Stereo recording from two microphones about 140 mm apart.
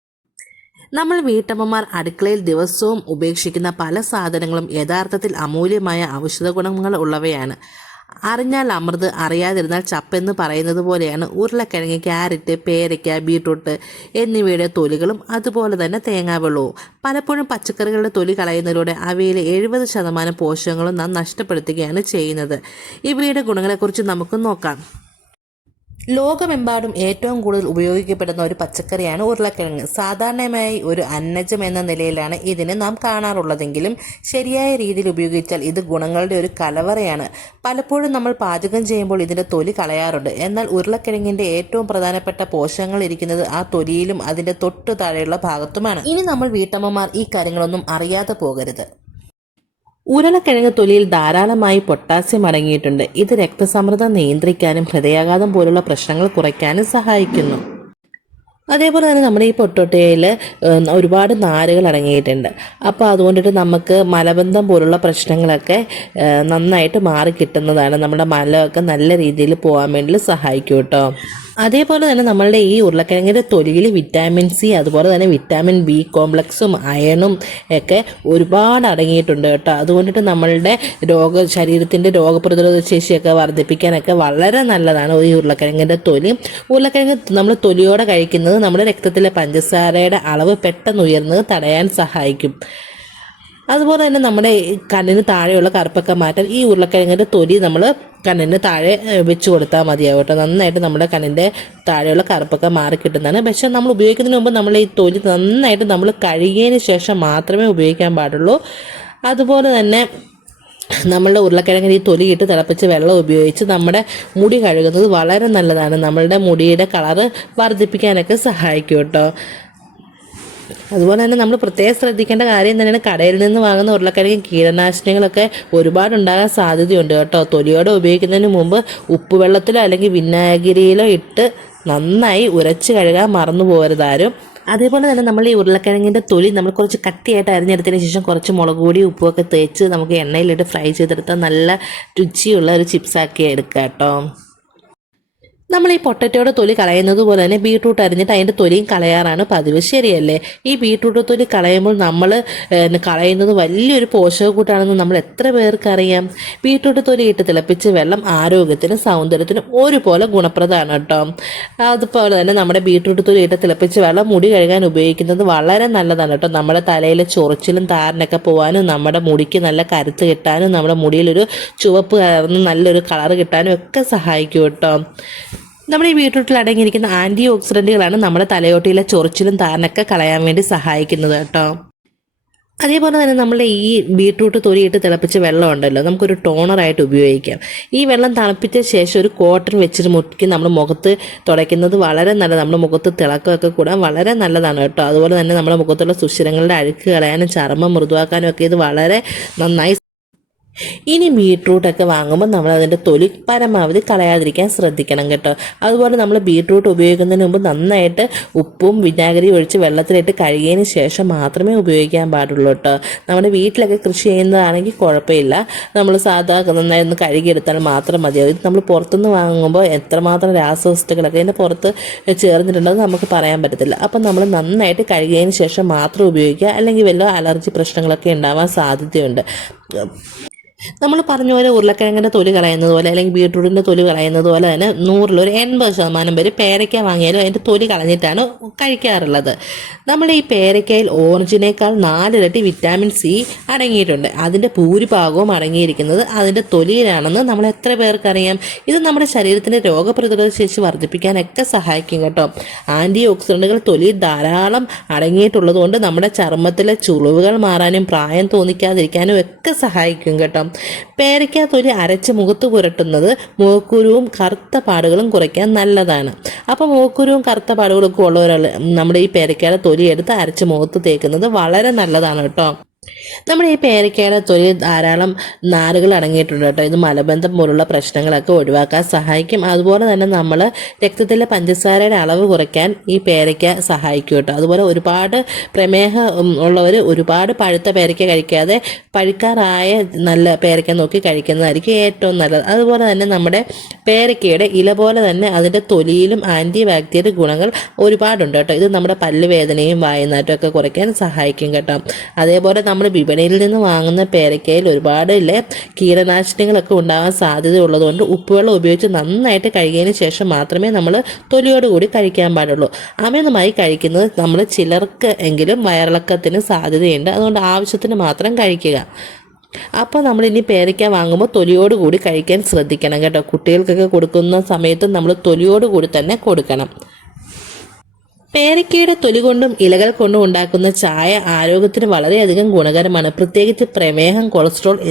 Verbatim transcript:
നമ്മൾ വീട്ടമ്മമാർ അടുക്കളയിൽ ദിവസവും ഉപേക്ഷിക്കുന്ന പല സാധനങ്ങളും യഥാർത്ഥത്തിൽ അമൂല്യമായ ഔഷധ ഗുണങ്ങൾ ഉള്ളവയാണ്. അറിഞ്ഞാൽ അമൃത്, അറിയാതിരുന്നാൽ ചപ്പെന്ന് പറയുന്നത് പോലെയാണ് ഉരുളക്കിഴങ്ങ്, ക്യാരറ്റ്, പേരയ്ക്ക, ബീട്രൂട്ട് എന്നിവയുടെ തൊലികളും അതുപോലെ തന്നെ തേങ്ങാവെള്ളവും. പലപ്പോഴും പച്ചക്കറികളുടെ തൊലി കളയുന്നതിലൂടെ അവയിലെ എഴുപത് ശതമാനം പോഷകങ്ങളും നാം നഷ്ടപ്പെടുത്തുകയാണ് ചെയ്യുന്നത്. ഇവയുടെ ഗുണങ്ങളെക്കുറിച്ച് നമുക്ക് നോക്കാം. ലോകമെമ്പാടും ഏറ്റവും കൂടുതൽ ഉപയോഗിക്കപ്പെടുന്ന ഒരു പച്ചക്കറിയാണ് ഉരുളക്കിഴങ്ങ്. സാധാരണയായി ഒരു അന്നജം എന്ന നിലയിലാണ് ഇതിനെ നാം കാണാറുള്ളതെങ്കിലും ശരിയായ രീതിയിൽ ഉപയോഗിച്ചാൽ ഇത് ഗുണങ്ങളുടെ ഒരു കലവറയാണ്. പലപ്പോഴും നമ്മൾ പാചകം ചെയ്യുമ്പോൾ ഇതിൻ്റെ തൊലി കളയാറുണ്ട്. എന്നാൽ ഉരുളക്കിഴങ്ങിൻ്റെ ഏറ്റവും പ്രധാനപ്പെട്ട പോഷകങ്ങൾ ഇരിക്കുന്നത് ആ തൊലിയിലും അതിൻ്റെ തൊട്ടു താഴെയുള്ള ഭാഗത്തുമാണ്. ഇനി നമ്മൾ വീട്ടമ്മമാർ ഈ കാര്യങ്ങളൊന്നും അറിയാതെ പോകരുത്. ഉരുളക്കിഴങ്ങ് തൊലിയിൽ ധാരാളമായി പൊട്ടാസ്യം അടങ്ങിയിട്ടുണ്ട്. ഇത് രക്തസമ്മർദ്ദം നിയന്ത്രിക്കാനും ഹൃദയാഘാതം പോലുള്ള പ്രശ്നങ്ങൾ കുറയ്ക്കാനും സഹായിക്കുന്നു. അതേപോലെ തന്നെ നമ്മുടെ ഈ പൊട്ടോട്ടയിൽ ഒരുപാട് നാരുകൾ അടങ്ങിയിട്ടുണ്ട്. അപ്പോൾ അതുകൊണ്ടിട്ട് നമുക്ക് മലബന്ധം പോലുള്ള പ്രശ്നങ്ങളൊക്കെ നന്നായിട്ട് മാറിക്കിട്ടുന്നതാണ്. നമ്മുടെ മലമൊക്കെ നല്ല രീതിയിൽ പോകാൻ വേണ്ടി സഹായിക്കും കേട്ടോ. അതേപോലെ തന്നെ നമ്മളുടെ ഈ ഉരുളക്കിഴങ്ങിൻ്റെ തൊലിയിൽ വിറ്റാമിൻ സി, അതുപോലെ തന്നെ വിറ്റാമിൻ ബി കോംപ്ലക്സും അയണും ഒക്കെ ഒരുപാട് അടങ്ങിയിട്ടുണ്ട് കേട്ടോ. അതുകൊണ്ടിട്ട് നമ്മളുടെ രോഗ ശരീരത്തിൻ്റെ രോഗപ്രതിരോധ ശേഷിയൊക്കെ വർദ്ധിപ്പിക്കാനൊക്കെ വളരെ നല്ലതാണ് ഈ ഉരുളക്കിഴങ്ങിൻ്റെ തൊലി. ഉരുളക്കിഴങ്ങ് നമ്മൾ തൊലിയോടെ കഴിക്കുന്നത് നമ്മുടെ രക്തത്തിലെ പഞ്ചസാരയുടെ അളവ് പെട്ടെന്ന് ഉയർന്നത് തടയാൻ സഹായിക്കും. അതുപോലെ തന്നെ നമ്മുടെ കണ്ണിന് താഴെയുള്ള കറുപ്പൊക്കെ മാറ്റാൻ ഈ ഉരുളക്കിഴങ്ങിൻ്റെ തൊലി നമ്മൾ കണ്ണിന് താഴെ വെച്ച് കൊടുത്താൽ മതിയാവും കേട്ടോ. നന്നായിട്ട് നമ്മുടെ കണ്ണിൻ്റെ താഴെയുള്ള കറുപ്പൊക്കെ മാറി കിട്ടുന്നതാണ്. പക്ഷേ നമ്മൾ ഉപയോഗിക്കുന്നതിന് മുമ്പ് നമ്മൾ ഈ തൊലി നന്നായിട്ട് നമ്മൾ കഴുകിയതിന് ശേഷം മാത്രമേ ഉപയോഗിക്കാൻ പാടുള്ളൂ. അതുപോലെ തന്നെ നമ്മളുടെ ഉരുളക്കിഴങ്ങിന് ഈ തൊലിയിട്ട് തിളപ്പിച്ച് വെള്ളം ഉപയോഗിച്ച് നമ്മുടെ മുടി കഴുകുന്നത് വളരെ നല്ലതാണ്. നമ്മളുടെ മുടിയുടെ കളറ് വർദ്ധിപ്പിക്കാനൊക്കെ സഹായിക്കും കേട്ടോ. അതുപോലെ തന്നെ നമ്മൾ പ്രത്യേകം ശ്രദ്ധിക്കേണ്ട കാര്യം തന്നെയാണ് കടയിൽ നിന്ന് വാങ്ങുന്ന ഉരുളക്കിഴങ്ങ് കീടനാശിനികളൊക്കെ ഒരുപാട് ഉണ്ടാകാൻ സാധ്യതയുണ്ട് കേട്ടോ. തൊലിയോടെ ഉപയോഗിക്കുന്നതിന് മുമ്പ് ഉപ്പുവെള്ളത്തിലോ അല്ലെങ്കിൽ വിനാഗിരിയിലോ ഇട്ട് നന്നായി ഉരച്ച് കഴുകാൻ മറന്നു പോകരുതാരും. അതേപോലെ തന്നെ നമ്മൾ ഈ ഉരുളക്കിഴങ്ങിൻ്റെ തൊലി നമ്മൾ കുറച്ച് കട്ടിയായിട്ട് അരിഞ്ഞെടുത്തതിന് ശേഷം കുറച്ച് മുളക് പൊടി ഉപ്പുമൊക്കെ തേച്ച് നമുക്ക് എണ്ണയിലിട്ട് ഫ്രൈ ചെയ്തെടുത്താൽ നല്ല രുചിയുള്ള ഒരു ചിപ്സാക്കി എടുക്കാം കേട്ടോ. നമ്മൾ ഈ പൊട്ടറ്റോയുടെ തൊലി കളയുന്നത് പോലെ തന്നെ ബീട്രൂട്ട് അരിഞ്ഞിട്ട് അതിൻ്റെ തൊലിയും കളയാറാണ് പതിവ്, ശരിയല്ലേ? ഈ ബീട്രൂട്ട് തൊലി കളയുമ്പോൾ നമ്മൾ കളയുന്നത് വലിയൊരു പോഷകക്കൂട്ടാണെന്ന് നമ്മൾ എത്ര പേർക്കറിയാം? ബീട്രൂട്ട് തൊലി ഇട്ട് തിളപ്പിച്ച് വെള്ളം ആരോഗ്യത്തിനും സൗന്ദര്യത്തിനും ഒരുപോലെ ഗുണപ്രദമാണ് കേട്ടോ. അതുപോലെ തന്നെ നമ്മുടെ ബീട്രൂട്ട് തൊലി ഇട്ട് തിളപ്പിച്ച് വെള്ളം മുടി കഴുകാൻ ഉപയോഗിക്കുന്നത് വളരെ നല്ലതാണ് കേട്ടോ. നമ്മുടെ തലയിലെ ചൊറിച്ചിലും താരനൊക്കെ പോകാനും നമ്മുടെ മുടിക്ക് നല്ല കരുത്ത് കിട്ടാനും നമ്മുടെ മുടിയിലൊരു ചുവപ്പ് കലർന്ന് നല്ലൊരു കളർ കിട്ടാനും ഒക്കെ സഹായിക്കും കേട്ടോ. നമ്മുടെ ഈ ബീട്രൂട്ടിൽ അടങ്ങിയിരിക്കുന്ന ആൻറ്റി ഓക്സിഡൻറ്റുകളാണ് നമ്മുടെ തലയോട്ടിയിലെ ചൊറിച്ചിലും താരനൊക്കെ കളയാൻ വേണ്ടി സഹായിക്കുന്നത് കേട്ടോ. അതേപോലെ തന്നെ നമ്മളുടെ ഈ ബീട്രൂട്ട് തൊലിയിട്ട് തിളപ്പിച്ച വെള്ളം ഉണ്ടല്ലോ, നമുക്കൊരു ടോണറായിട്ട് ഉപയോഗിക്കാം. ഈ വെള്ളം തിളപ്പിച്ച ശേഷം ഒരു കോട്ടൺ വെച്ചിട്ട് മുക്കി നമ്മൾ മുഖത്ത് തുടയ്ക്കുന്നത് വളരെ നല്ലത്. നമ്മുടെ മുഖത്ത് തിളക്കമൊക്കെ കൂടാൻ വളരെ നല്ലതാണ് കേട്ടോ. അതുപോലെ തന്നെ നമ്മുടെ മുഖത്തുള്ള സുഷിരങ്ങളുടെ അഴുക്ക് കളയാനും ചർമ്മം മൃദുവാക്കാനും ഒക്കെ ഇത് വളരെ നന്നായി. ഇനി ബീട്രൂട്ടൊക്കെ വാങ്ങുമ്പോൾ നമ്മൾ അതിൻ്റെ തൊലി പരമാവധി കളയാതിരിക്കാൻ ശ്രദ്ധിക്കണം കേട്ടോ. അതുപോലെ നമ്മൾ ബീട്രൂട്ട് ഉപയോഗിക്കുന്നതിന് മുമ്പ് നന്നായിട്ട് ഉപ്പും വിനാഗിരിയും ഒഴിച്ച് വെള്ളത്തിലിട്ട് കഴുകിയതിന് ശേഷം മാത്രമേ ഉപയോഗിക്കാൻ പാടുള്ളൂ കേട്ടോ. നമ്മുടെ വീട്ടിലൊക്കെ കൃഷി ചെയ്യുന്നതാണെങ്കിൽ കുഴപ്പമില്ല, നമ്മൾ സാധാ നന്നായി ഒന്ന് കഴുകിയെടുത്താൽ മാത്രം മതിയാവും. ഇത് നമ്മൾ പുറത്തുനിന്ന് വാങ്ങുമ്പോൾ എത്രമാത്രം രാസവസ്തുക്കളൊക്കെ ഇതിൻ്റെ പുറത്ത് ചേർന്നിട്ടുണ്ടെന്ന് നമുക്ക് പറയാൻ പറ്റത്തില്ല. അപ്പം നമ്മൾ നന്നായിട്ട് കഴുകിയതിന് ശേഷം മാത്രം ഉപയോഗിക്കുക, അല്ലെങ്കിൽ വല്ല അലർജി പ്രശ്നങ്ങളൊക്കെ ഉണ്ടാവാൻ സാധ്യതയുണ്ട്. നമ്മൾ പറഞ്ഞ പോലെ ഉരുളക്കിഴങ്ങിൻ്റെ തൊലി കളയുന്നത് പോലെ അല്ലെങ്കിൽ ബീട്രൂട്ടിൻ്റെ തൊലി കളയുന്നത് പോലെ തന്നെ നൂറിലൊരു എൺപത് ശതമാനം പേര് പേരയ്ക്ക വാങ്ങിയാലും അതിൻ്റെ തൊലി കളഞ്ഞിട്ടാണ് കഴിക്കാറുള്ളത്. നമ്മൾ ഈ പേരയ്ക്കയിൽ ഓറഞ്ചിനേക്കാൾ നാലിരട്ടി വിറ്റാമിൻ സി അടങ്ങിയിട്ടുണ്ട്. അതിൻ്റെ ഭൂരിഭാഗവും അടങ്ങിയിരിക്കുന്നത് അതിൻ്റെ തൊലിയിലാണെന്ന് നമ്മൾ എത്ര പേർക്കറിയാം. ഇത് നമ്മുടെ ശരീരത്തിൻ്റെ രോഗപ്രതിരോധ ശേഷി വർദ്ധിപ്പിക്കാനൊക്കെ സഹായിക്കും കേട്ടോ. ആൻറ്റി ഓക്സിഡൻറ്റുകൾ തൊലിയിൽ ധാരാളം അടങ്ങിയിട്ടുള്ളത് കൊണ്ട് നമ്മുടെ ചർമ്മത്തിലെ ചുളിവുകൾ മാറാനും പ്രായം തോന്നിക്കാതിരിക്കാനും ഒക്കെ സഹായിക്കും കേട്ടോ. പേരയ്ക്ക തൊലി അരച്ച് മുഖത്ത് പുരട്ടുന്നത് മുഖക്കുരുവും കറുത്ത പാടുകളും കുറയ്ക്കാൻ നല്ലതാണ്. അപ്പോൾ മുഖക്കുരുവും കറുത്ത പാടുകളൊക്കെ ഉള്ളവരാൾ നമ്മുടെ ഈ പേരയ്ക്കയുടെ തൊലി എടുത്ത് അരച്ച് മുഖത്ത് തേക്കുന്നത് വളരെ നല്ലതാണ് കേട്ടോ. നമ്മുടെ ഈ പേരയ്ക്കയുടെ തൊലി ധാരാളം നാരുകൾ അടങ്ങിയിട്ടുണ്ട് കേട്ടോ. ഇത് മലബന്ധം പോലുള്ള പ്രശ്നങ്ങളൊക്കെ ഒഴിവാക്കാൻ സഹായിക്കും. അതുപോലെ തന്നെ നമ്മൾ രക്തത്തിലെ പഞ്ചസാരയുടെ അളവ് കുറയ്ക്കാൻ ഈ പേരയ്ക്ക സഹായിക്കും കേട്ടോ. അതുപോലെ ഒരുപാട് പ്രമേഹം ഉള്ളവർ ഒരുപാട് പഴുത്ത പേരയ്ക്ക കഴിക്കാതെ പഴുക്കാറായ നല്ല പേരയ്ക്ക നോക്കി കഴിക്കുന്നതായിരിക്കും ഏറ്റവും നല്ലത്. അതുപോലെ തന്നെ നമ്മുടെ പേരയ്ക്കയുടെ ഇല പോലെ തന്നെ അതിൻ്റെ തൊലിയിലും ആൻറ്റി ബാക്ടീരിയൽ ഗുണങ്ങൾ ഒരുപാടുണ്ട് കേട്ടോ. ഇത് നമ്മുടെ പല്ല് വേദനയും വായുനാറ്റവും ഒക്കെ കുറയ്ക്കാൻ സഹായിക്കും കേട്ടോ. അതേപോലെ നമ്മൾ വിപണിയിൽ നിന്ന് വാങ്ങുന്ന പേരയ്ക്കയിൽ ഒരുപാട് ഇല്ലേ കീടനാശിനികളൊക്കെ ഉണ്ടാകാൻ സാധ്യതയുള്ളതുകൊണ്ട് ഉപ്പുവെള്ളം ഉപയോഗിച്ച് നന്നായിട്ട് കഴുകിയതിന് ശേഷം മാത്രമേ നമ്മൾ തൊലിയോടുകൂടി കഴിക്കാൻ പാടുള്ളൂ. അമിതമായി കഴിക്കുന്നത് നമ്മൾ ചിലർക്ക് എങ്കിലും വയറിളക്കത്തിന് സാധ്യതയുണ്ട്. അതുകൊണ്ട് ആവശ്യത്തിന് മാത്രം കഴിക്കുക. അപ്പോൾ നമ്മളിനി പേരയ്ക്ക വാങ്ങുമ്പോൾ തൊലിയോട് കൂടി കഴിക്കാൻ ശ്രദ്ധിക്കണം കേട്ടോ. കുട്ടികൾക്കൊക്കെ കൊടുക്കുന്ന സമയത്ത് നമ്മൾ തൊലിയോട് കൂടി തന്നെ കൊടുക്കണം. പേരയ്ക്കയുടെ തൊലി കൊണ്ടും ഇലകൾ കൊണ്ടും ഉണ്ടാക്കുന്ന ചായ ആരോഗ്യത്തിന് വളരെയധികം ഗുണകരമാണ്. പ്രത്യേകിച്ച് പ്രമേഹം, കൊളസ്ട്രോൾ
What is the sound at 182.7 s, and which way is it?
A woman's voice, 60° right (ahead or behind).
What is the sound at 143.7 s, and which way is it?
A woman's voice, 45° right (ahead or behind).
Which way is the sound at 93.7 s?
50° right (ahead or behind).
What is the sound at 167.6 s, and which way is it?
A woman's voice, 45° right (ahead or behind).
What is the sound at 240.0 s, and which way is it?
Speech, 55° right (ahead or behind).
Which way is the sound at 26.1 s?
30° right (ahead or behind).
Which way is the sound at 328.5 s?
50° right (ahead or behind).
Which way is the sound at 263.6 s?
50° right (ahead or behind).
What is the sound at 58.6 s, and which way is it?
A woman's voice, 50° right (ahead or behind).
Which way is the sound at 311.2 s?
50° right (ahead or behind).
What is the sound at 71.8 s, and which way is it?
Speech, 50° right (ahead or behind).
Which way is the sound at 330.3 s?
40° right (ahead or behind).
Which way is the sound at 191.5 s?
50° right (ahead or behind).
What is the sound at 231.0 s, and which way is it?
Speech, 50° right (ahead or behind).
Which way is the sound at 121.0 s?
50° right (ahead or behind).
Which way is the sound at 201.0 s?
45° right (ahead or behind).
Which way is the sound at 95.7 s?
50° right (ahead or behind).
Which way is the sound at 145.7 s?
45° right (ahead or behind).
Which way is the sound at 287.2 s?
50° right (ahead or behind).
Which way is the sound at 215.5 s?
50° right (ahead or behind).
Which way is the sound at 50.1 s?
45° right (ahead or behind).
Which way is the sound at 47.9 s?
30° right (ahead or behind).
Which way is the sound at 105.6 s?
50° right (ahead or behind).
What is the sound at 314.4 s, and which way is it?
Speech, 45° right (ahead or behind).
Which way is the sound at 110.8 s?
50° right (ahead or behind).